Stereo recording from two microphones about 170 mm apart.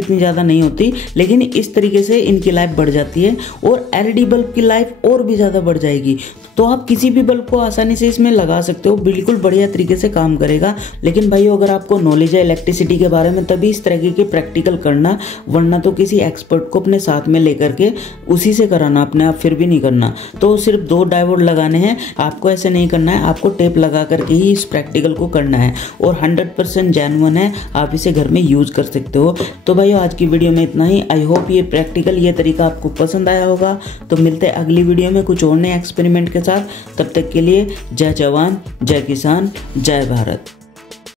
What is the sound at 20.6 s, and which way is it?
Speech, 45° left (ahead or behind).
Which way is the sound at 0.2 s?
45° left (ahead or behind).